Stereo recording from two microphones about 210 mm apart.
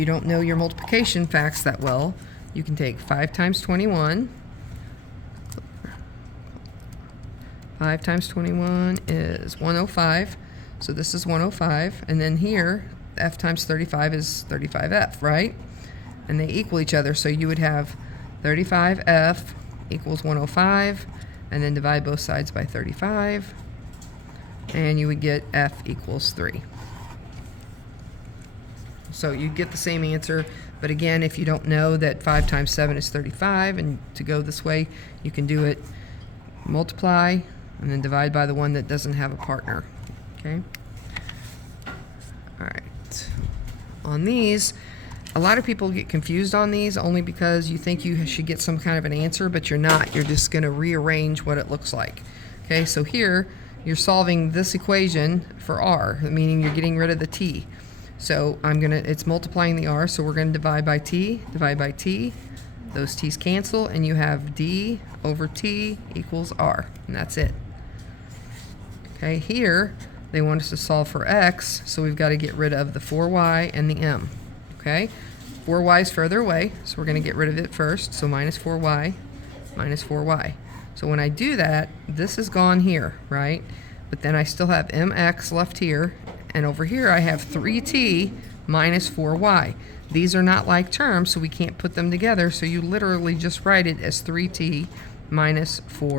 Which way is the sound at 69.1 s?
50° left (ahead or behind).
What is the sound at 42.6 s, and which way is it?
Speech, 60° left (ahead or behind).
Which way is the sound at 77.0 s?
50° left (ahead or behind).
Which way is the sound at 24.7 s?
50° left (ahead or behind).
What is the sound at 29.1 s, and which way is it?
Speech, 55° left (ahead or behind).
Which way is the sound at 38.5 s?
50° left (ahead or behind).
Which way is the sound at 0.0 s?
45° left (ahead or behind).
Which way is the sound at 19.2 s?
45° left (ahead or behind).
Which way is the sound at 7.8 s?
55° left (ahead or behind).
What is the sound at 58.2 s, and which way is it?
Speech, 45° left (ahead or behind).